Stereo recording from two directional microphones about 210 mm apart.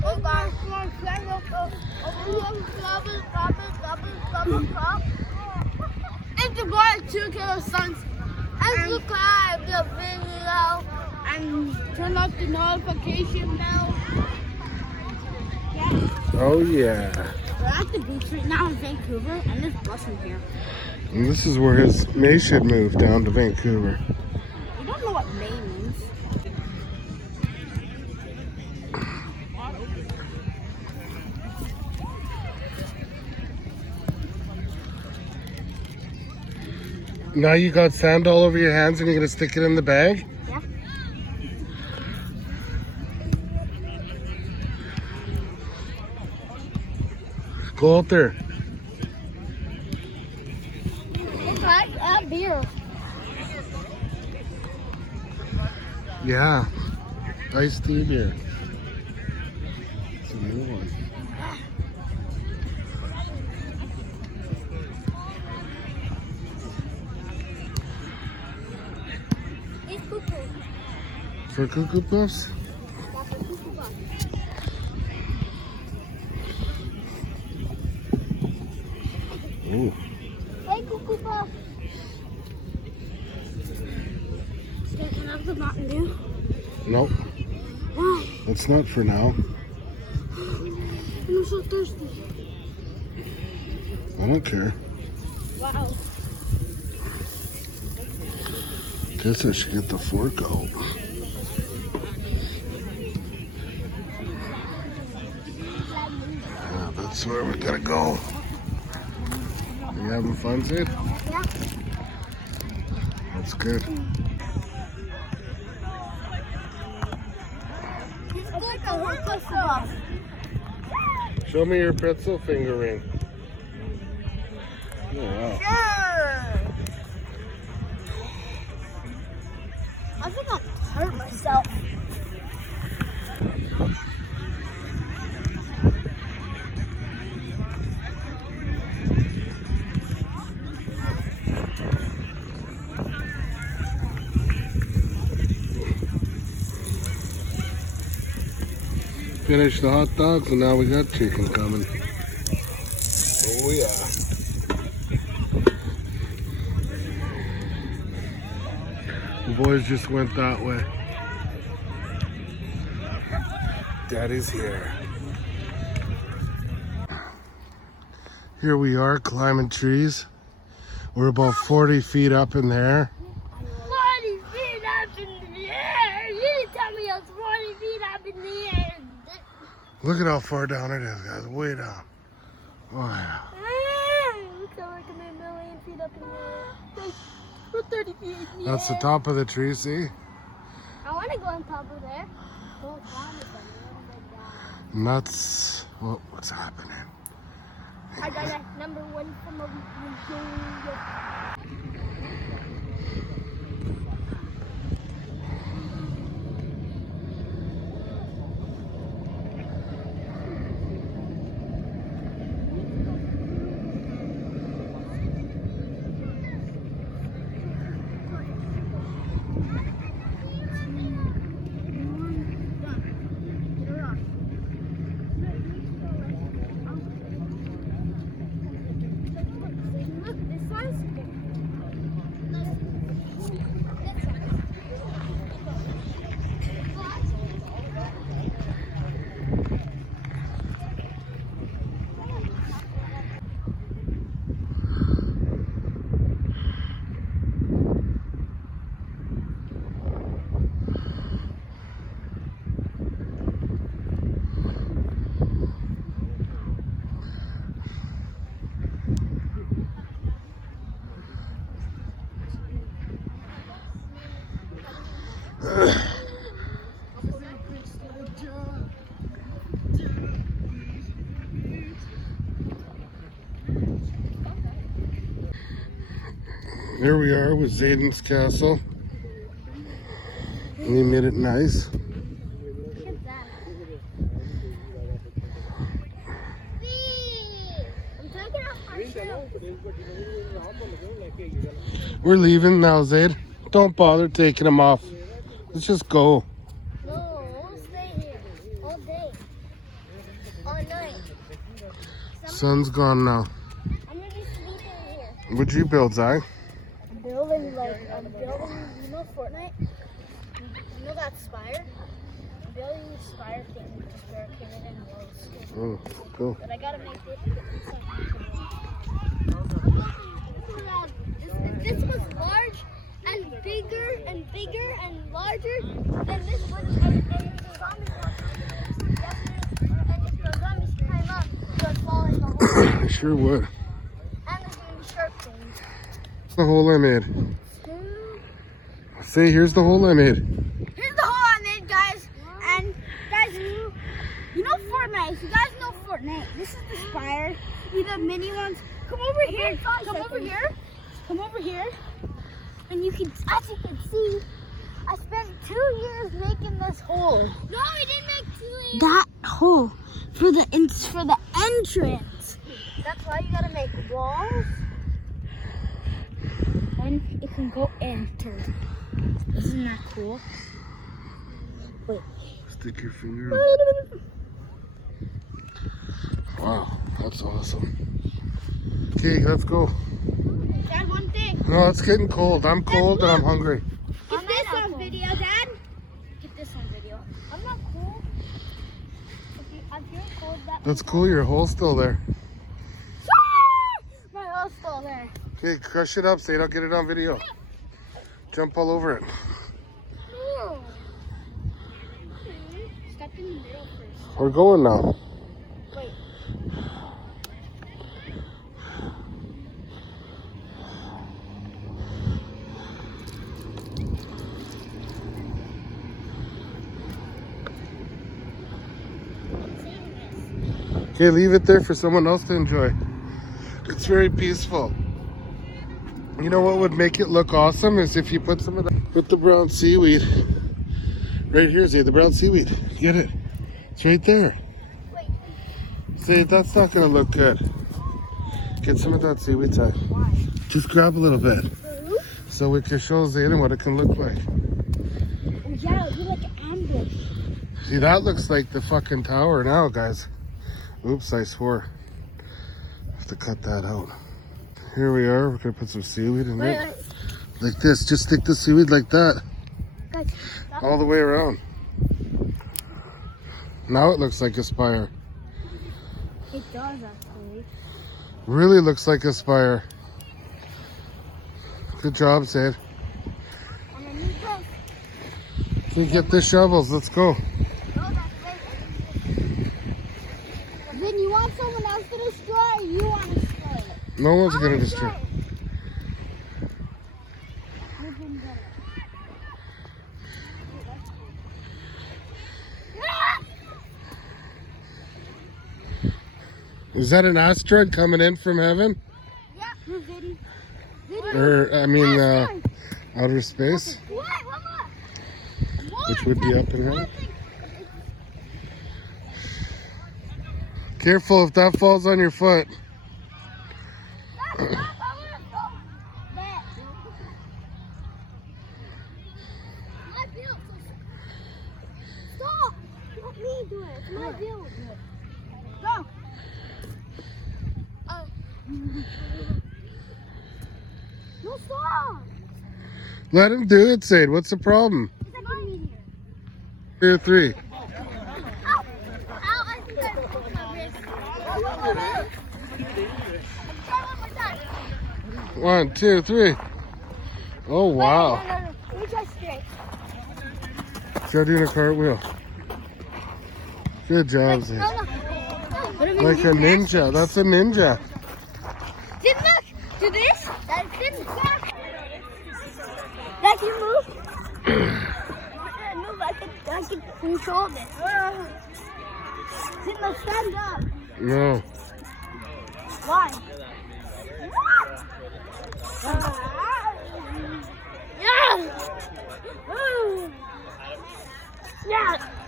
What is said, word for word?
Oh God, come on, stand up. Gobble, gobble, gobble, gobble, gobble. It's the boy, two kilo sons. And subscribe the video and turn off the notification bell. Yeah. Oh yeah. We're at the beach right now in Vancouver, and there's blessing here. And this is where his May should move down to Vancouver. You don't know what May means. Now you got sand all over your hands and you're going to stick it in the bag? Yeah. Go out there. I have beer. Yeah. Iced tea beer. It's a new one. For Cuckoo Puffs? Ooh. Hey, Cuckoo Puff. Can I have the Mountain Dew? Nope. Why? That's not for now. I'm so thirsty. I don't care. Wow. Guess I should get the fork out. Yeah, that's where we gotta go. You having fun, Sid? Yeah. That's good. Show me your pretzel finger ring. Oh, wow. Sure. I think I'll hurt myself. Finished the hot dogs and now we got chicken coming. Oh yeah. The boys just went that way. Daddy's here. Here we are climbing trees. We're about forty feet up in there. forty feet up in the air. You didn't tell me I was forty feet up in the air. Look at how far down it is, guys. Way down. Oh, yeah. Looks like I'm a million feet up in the air. We're thirty feet in the That's air. The top of the tree, see? I want to go on top of there. Go down with them. And that's well, what's happening. I got a number one from over Here we are with Zayden's castle. And he made it nice. Look at that. I'm taking off my shoes. We're leaving now, Zayd. Don't bother taking them off. Let's just go. No, we'll stay here all day. Oh, no. Sun's gone now. I'm gonna be sleeping here. What'd you build, Zach? I'm building like I'm building. You know Fortnite? You know that spire? I'm building the spire thing just barricaded in walls. Oh, cool. But I gotta make it. This, this was large and bigger and bigger and larger than this one. And, and the zombies and if the zombies climb up, they'll fall in the hole. Sure would. And there's gonna be sharp things. The hole I made. Two. Say, here's the hole I made. Here's the hole I made, guys. And guys, you, you know Fortnite. If you guys know Fortnite, this is the spire. These are the mini ones. Come over here. Come over here. Come over here. And you can, as you can see, I spent two years making this hole. No, we didn't make two years. That hole for the for the entrance. That's why you gotta make walls. And it can go into. Isn't that cool? Wait. Stick your finger in. Wow, that's awesome. Okay, let's go. Dad, one thing. No, it's getting cold. I'm cold and I'm hungry. Get this on video, Dad. Get this on video. I'm not cold. I'm feeling cold. That That's cool. Your hole's still there. My hole's still there. Okay, crush it up. Say, don't get it on video. Jump all over it. No. Step in the middle first. We're going now. Wait. Okay, leave it there for someone else to enjoy. It's very peaceful. You know what would make it look awesome is if you put some of the, put the brown seaweed right here. Say the brown seaweed. Get it? It's right there. Wait. Say that's not gonna look good. Get some of that seaweed side. Just grab a little bit so it can show Zayden what it can look like. Oh yeah, it'll be like ambush. See, that looks like the fucking tower now, guys. Oops, I swore. I have to cut that out. Here we are. We're gonna put some seaweed in wait, it. Wait. Like this. Just stick the seaweed like that. Guys, all the way around. Now it looks like a spire. It does actually. Really looks like a spire. Good job, Sid. So get the shovels. Let's go. Then you want someone else to destroy or you want to destroy it? No one's going to destroy it. Is that an asteroid coming in from heaven? Yeah. Or, I mean, uh, outer space? What? Which would be up in heaven? Careful if that falls on your foot. Stop! Let me do it. It's my build. Go. Uh, no, stop. Let him do it, Sade. What's the problem? Two, three. One, two, three. Oh, wow. No, no, no. Let me try straight. Try doing a cartwheel. Good job, Zay. No, no. Like a ninja. That's a ninja. Did look. Do this. That didn't back. That can move. Move. I can, I can control this. Did not stand up. No. Why? Yeah. Yeah.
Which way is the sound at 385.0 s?
40° right (ahead or behind).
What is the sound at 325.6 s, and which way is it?
Speech, 45° left (ahead or behind).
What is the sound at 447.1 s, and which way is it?
Speech, 25° left (ahead or behind).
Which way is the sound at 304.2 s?
25° left (ahead or behind).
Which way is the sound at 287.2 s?
45° left (ahead or behind).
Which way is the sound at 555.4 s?
15° left (ahead or behind).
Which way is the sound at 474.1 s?
50° left (ahead or behind).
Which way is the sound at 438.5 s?
30° left (ahead or behind).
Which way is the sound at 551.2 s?
15° left (ahead or behind).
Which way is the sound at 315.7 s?
15° left (ahead or behind).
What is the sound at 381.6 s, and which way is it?
Speech, 15° left (ahead or behind).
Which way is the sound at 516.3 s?
50° left (ahead or behind).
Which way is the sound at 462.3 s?
30° right (ahead or behind).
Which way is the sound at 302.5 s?
20° left (ahead or behind).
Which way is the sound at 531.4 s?
15° left (ahead or behind).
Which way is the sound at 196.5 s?
15° left (ahead or behind).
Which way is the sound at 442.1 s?
30° left (ahead or behind).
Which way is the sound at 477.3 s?
50° left (ahead or behind).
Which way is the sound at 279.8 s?
20° left (ahead or behind).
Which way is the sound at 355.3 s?
10° right (ahead or behind).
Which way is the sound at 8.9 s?
10° left (ahead or behind).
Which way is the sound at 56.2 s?
15° left (ahead or behind).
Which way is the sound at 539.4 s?
Centre (ahead or behind).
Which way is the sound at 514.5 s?
25° left (ahead or behind).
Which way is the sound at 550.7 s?
15° left (ahead or behind).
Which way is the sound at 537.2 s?
10° left (ahead or behind).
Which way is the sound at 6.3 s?
Centre (ahead or behind).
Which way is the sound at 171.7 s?
15° left (ahead or behind).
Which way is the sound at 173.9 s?
5° right (ahead or behind).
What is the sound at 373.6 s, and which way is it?
Speech, 15° right (ahead or behind).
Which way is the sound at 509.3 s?
15° left (ahead or behind).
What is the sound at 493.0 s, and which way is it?
Splash, 5° left (ahead or behind).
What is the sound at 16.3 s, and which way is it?
Speech, 10° left (ahead or behind).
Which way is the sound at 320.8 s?
35° left (ahead or behind).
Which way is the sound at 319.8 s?
20° right (ahead or behind).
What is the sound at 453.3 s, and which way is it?
Speech, 15° left (ahead or behind).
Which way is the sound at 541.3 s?
15° left (ahead or behind).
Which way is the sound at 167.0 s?
10° left (ahead or behind).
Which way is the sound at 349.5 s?
10° left (ahead or behind).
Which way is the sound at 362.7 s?
Centre (ahead or behind).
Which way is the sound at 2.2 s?
15° left (ahead or behind).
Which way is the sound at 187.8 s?
Centre (ahead or behind).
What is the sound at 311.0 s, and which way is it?
Speech, 15° left (ahead or behind).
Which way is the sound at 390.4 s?
15° left (ahead or behind).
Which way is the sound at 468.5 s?
15° left (ahead or behind).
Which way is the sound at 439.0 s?
30° left (ahead or behind).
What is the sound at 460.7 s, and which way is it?
Speech, 10° left (ahead or behind).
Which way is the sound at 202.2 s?
10° left (ahead or behind).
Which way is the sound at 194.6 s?
15° left (ahead or behind).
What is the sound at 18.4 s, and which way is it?
Speech, centre (ahead or behind).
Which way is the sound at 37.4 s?
5° right (ahead or behind).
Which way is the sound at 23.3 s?
15° left (ahead or behind).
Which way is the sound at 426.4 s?
10° left (ahead or behind).